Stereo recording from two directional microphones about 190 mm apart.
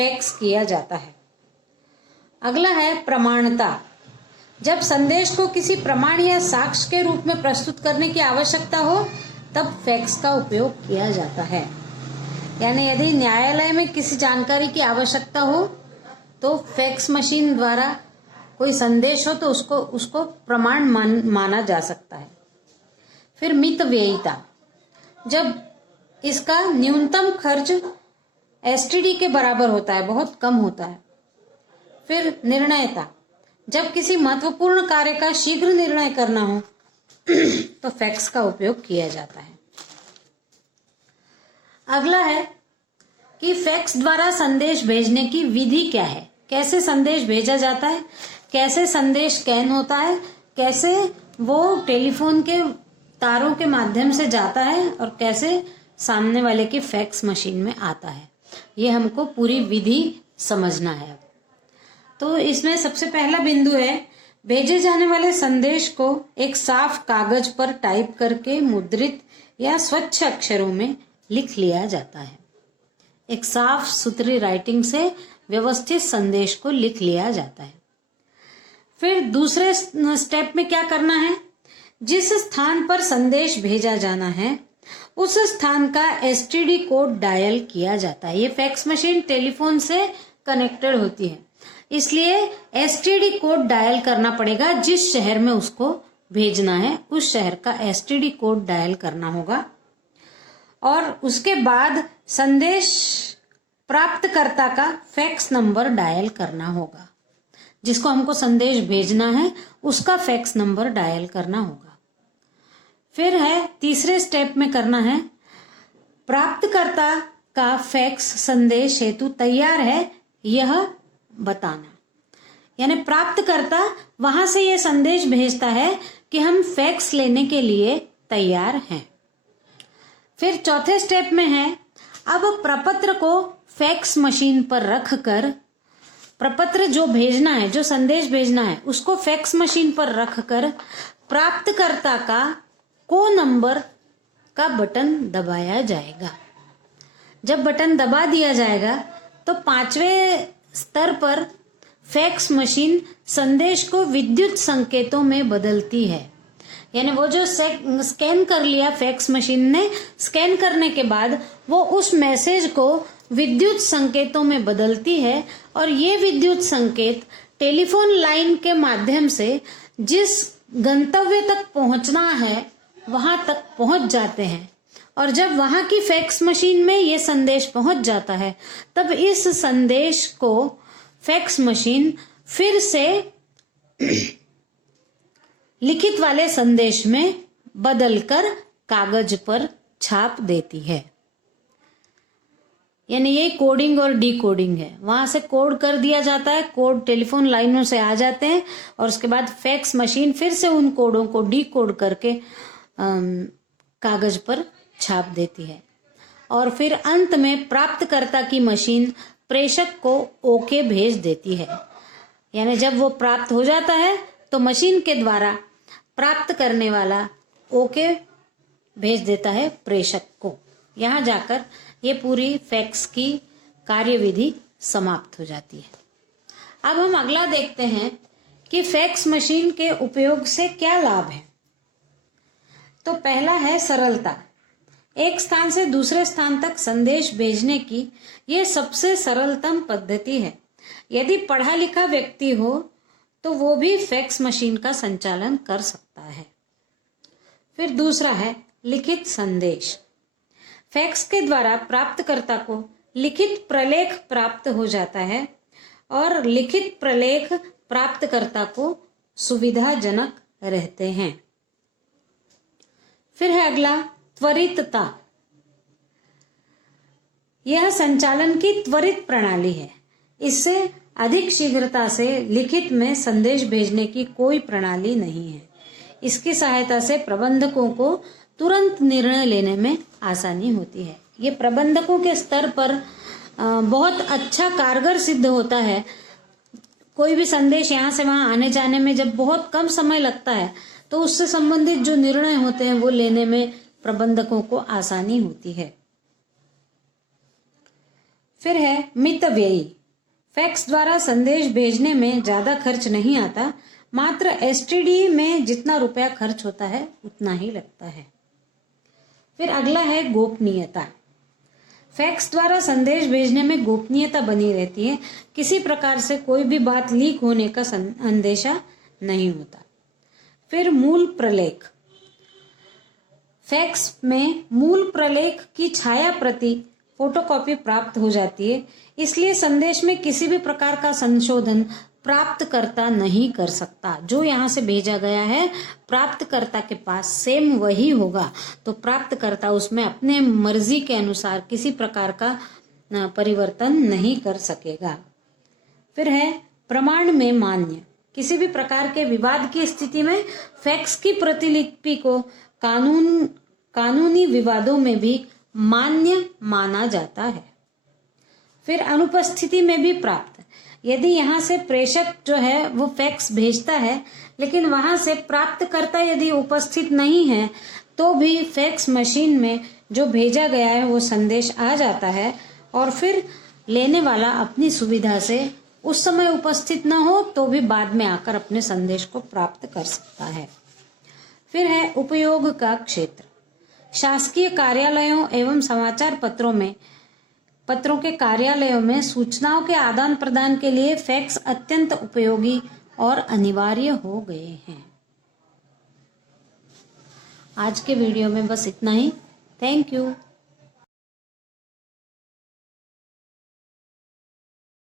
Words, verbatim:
Tax किया जाता है। अगला है प्रमाणता। जब संदेश को किसी प्रमाण या साक्ष्य के रूप में प्रस्तुत करने की आवश्यकता हो तब फैक्स का उपयोग किया जाता है। यानी यदि न्यायालय में किसी जानकारी की आवश्यकता हो तो फैक्स मशीन द्वारा कोई संदेश हो तो उसको उसको प्रमाण मान, माना जा सकता है। फिर मितव्ययिता। जब इसका न्यूनतम खर्च एसटीडी के बराबर होता है, बहुत कम होता है। फिर निर्णयता। जब किसी महत्वपूर्ण कार्य का शीघ्र निर्णय करना हो तो फैक्स का उपयोग किया जाता है। अगला है कि फैक्स द्वारा संदेश भेजने की विधि क्या है, कैसे संदेश भेजा जाता है, कैसे संदेश स्कैन होता है, कैसे वो टेलीफोन के तारों के माध्यम से जाता है और कैसे सामने वाले की फैक्स मशीन में आता है। ये हमको पूरी विधि समझना है। तो इसमें सबसे पहला बिंदु है, भेजे जाने वाले संदेश को एक साफ कागज पर टाइप करके मुद्रित या स्वच्छ अक्षरों में लिख लिया जाता है। एक साफ सुथरी राइटिंग से व्यवस्थित संदेश को लिख लिया जाता है। फिर दूसरे स्टेप में क्या करना है, जिस स्थान पर संदेश भेजा जाना है उस स्थान का एसटीडी कोड डायल किया जाता है। ये फैक्स मशीन टेलीफोन से कनेक्टेड होती है, इसलिए एसटीडी कोड डायल करना पड़ेगा। जिस शहर में उसको भेजना है उस शहर का एसटीडी कोड डायल करना होगा और उसके बाद संदेश प्राप्तकर्ता का फैक्स नंबर डायल करना होगा। जिसको हमको संदेश भेजना है उसका फैक्स नंबर डायल करना होगा। फिर है तीसरे स्टेप में करना है, प्राप्तकर्ता का फैक्स संदेश हेतु तैयार है यह बताना। यानी प्राप्तकर्ता वहां से यह संदेश भेजता है कि हम फैक्स लेने के लिए तैयार हैं। फिर चौथे स्टेप में है, अब प्रपत्र को फैक्स मशीन पर रखकर प्रपत्र जो भेजना है, जो संदेश भेजना है उसको फैक्स मशीन पर रखकर प्राप्तकर्ता का को नंबर का बटन दबाया जाएगा। जब बटन दबा दिया जाएगा तो पांचवें स्तर पर फैक्स मशीन संदेश को विद्युत संकेतों में बदलती है। यानी वो जो स्कैन कर लिया फैक्स मशीन ने, स्कैन करने के बाद वो उस मैसेज को विद्युत संकेतों में बदलती है और ये विद्युत संकेत टेलीफोन लाइन के माध्यम से जिस गंतव्य तक पहुंचना है वहां तक पहुंच जाते हैं। और जब वहां की फैक्स मशीन में ये संदेश पहुंच जाता है तब इस संदेश को फैक्स मशीन फिर से लिखित वाले संदेश में बदलकर कागज पर छाप देती है। यानी ये कोडिंग और डिकोडिंग है। वहां से कोड कर दिया जाता है, कोड टेलीफोन लाइनों से आ जाते हैं और उसके बाद फैक्स मशीन फिर से उन कोडों को डिकोड करके कागज पर छाप देती है और फिर अंत में प्राप्तकर्ता की मशीन प्रेषक को ओके भेज देती है। यानी जब वो प्राप्त हो जाता है तो मशीन के द्वारा प्राप्त करने वाला ओके भेज देता है प्रेषक को। यहाँ जाकर ये पूरी फैक्स की कार्यविधि समाप्त हो जाती है। अब हम अगला देखते हैं कि फैक्स मशीन के उपयोग से क्या लाभ है। तो पहला है सरलता। एक स्थान से दूसरे स्थान तक संदेश भेजने की यह सबसे सरलतम पद्धति है। यदि पढ़ा लिखा व्यक्ति हो तो वो भी फैक्स मशीन का संचालन कर सकता है। फिर दूसरा है लिखित संदेश। फैक्स के द्वारा प्राप्तकर्ता को लिखित प्रलेख प्राप्त हो जाता है और लिखित प्रलेख प्राप्तकर्ता को सुविधाजनक रहते हैं। फिर है अगला त्वरितता। यह संचालन की त्वरित प्रणाली है। इससे अधिक शीघ्रता से लिखित में संदेश भेजने की कोई प्रणाली नहीं है। इसकी सहायता से प्रबंधकों को तुरंत निर्णय लेने में आसानी होती है। ये प्रबंधकों के स्तर पर बहुत अच्छा कारगर सिद्ध होता है। कोई भी संदेश यहाँ से वहां आने जाने में जब बहुत कम समय लगता है तो उससे संबंधित जो निर्णय होते हैं वो लेने में प्रबंधकों को आसानी होती है। फिर है मितव्ययी। फैक्स द्वारा संदेश भेजने में ज्यादा खर्च नहीं आता, मात्र एसटीडी में जितना रुपया खर्च होता है उतना ही लगता है। फिर अगला है गोपनीयता। फैक्स द्वारा संदेश भेजने में गोपनीयता बनी रहती है। किसी प्रकार से कोई भी बात लीक होने का अंदेशा नहीं होता। फिर मूल प्रलेख। फैक्स में मूल प्रलेख की छाया प्रति फोटोकॉपी प्राप्त हो जाती है, इसलिए संदेश में किसी भी प्रकार का संशोधन प्राप्तकर्ता नहीं कर सकता। जो यहाँ से भेजा गया है प्राप्तकर्ता के पास सेम वही होगा, तो प्राप्तकर्ता उसमें अपने मर्जी के अनुसार किसी प्रकार का परिवर्तन नहीं कर सकेगा। फिर है प्रमाण में मान्य। किसी भी प्रकार के विवाद की स्थिति में फैक्स की प्रतिलिपि को कानून कानूनी विवादों में भी मान्य माना जाता है। फिर अनुपस्थिति में भी प्राप्त। यदि यहाँ से प्रेषक जो है वो फैक्स भेजता है लेकिन वहां से प्राप्तकर्ता यदि उपस्थित नहीं है तो भी फैक्स मशीन में जो भेजा गया है वो संदेश आ जाता है और फिर लेने वाला अपनी सुविधा से उस समय उपस्थित न हो तो भी बाद में आकर अपने संदेश को प्राप्त कर सकता है। फिर है उपयोग का क्षेत्र। शासकीय कार्यालयों एवं समाचार पत्रों में पत्रों के कार्यालयों में सूचनाओं के आदान प्रदान के लिए फैक्स अत्यंत उपयोगी और अनिवार्य हो गए हैं। आज के वीडियो में बस इतना ही। Thank you.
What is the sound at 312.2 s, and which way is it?
A woman's voice, 25° right (ahead or behind).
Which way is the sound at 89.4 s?
30° right (ahead or behind).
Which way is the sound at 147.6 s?
25° right (ahead or behind).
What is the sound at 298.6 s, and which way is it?
A woman's voice, 30° right (ahead or behind).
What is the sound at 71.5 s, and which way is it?
A woman's voice, 35° right (ahead or behind).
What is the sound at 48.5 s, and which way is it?
A woman's voice, 30° right (ahead or behind).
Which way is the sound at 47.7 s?
25° right (ahead or behind).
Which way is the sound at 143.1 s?
30° right (ahead or behind).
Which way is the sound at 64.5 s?
25° right (ahead or behind).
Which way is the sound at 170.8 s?
20° right (ahead or behind).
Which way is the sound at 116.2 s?
25° right (ahead or behind).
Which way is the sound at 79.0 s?
30° right (ahead or behind).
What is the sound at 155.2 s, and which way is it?
A woman's voice, 20° right (ahead or behind).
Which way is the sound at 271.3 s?
10° right (ahead or behind).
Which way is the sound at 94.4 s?
35° right (ahead or behind).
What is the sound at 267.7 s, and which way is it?
A woman's voice, 30° right (ahead or behind).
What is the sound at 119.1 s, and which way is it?
Speech, 20° right (ahead or behind).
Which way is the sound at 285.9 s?
30° right (ahead or behind).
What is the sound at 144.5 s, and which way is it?
A woman's voice, 30° right (ahead or behind).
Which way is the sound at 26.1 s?
25° right (ahead or behind).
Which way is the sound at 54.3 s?
35° right (ahead or behind).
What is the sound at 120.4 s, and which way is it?
A woman's voice, 30° right (ahead or behind).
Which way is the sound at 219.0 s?
30° right (ahead or behind).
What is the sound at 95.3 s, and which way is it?
Speech, 35° right (ahead or behind).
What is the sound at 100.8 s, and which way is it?
A woman's voice, 25° right (ahead or behind).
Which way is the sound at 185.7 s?
35° right (ahead or behind).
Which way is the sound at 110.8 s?
35° right (ahead or behind).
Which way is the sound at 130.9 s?
45° right (ahead or behind).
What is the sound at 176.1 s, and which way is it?
A woman's voice, 40° right (ahead or behind).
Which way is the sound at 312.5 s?
40° right (ahead or behind).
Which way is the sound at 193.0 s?
35° right (ahead or behind).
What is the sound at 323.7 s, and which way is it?
A woman's voice, 25° right (ahead or behind).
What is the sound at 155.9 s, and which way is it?
A woman's voice, 40° right (ahead or behind).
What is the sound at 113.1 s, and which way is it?
Speech, 30° right (ahead or behind).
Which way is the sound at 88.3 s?
10° right (ahead or behind).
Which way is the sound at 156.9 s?
25° right (ahead or behind).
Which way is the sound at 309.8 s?
20° right (ahead or behind).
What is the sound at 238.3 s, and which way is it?
A woman's voice, 30° right (ahead or behind).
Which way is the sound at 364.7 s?
35° right (ahead or behind).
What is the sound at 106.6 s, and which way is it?
A woman's voice, 20° right (ahead or behind).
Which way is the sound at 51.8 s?
15° right (ahead or behind).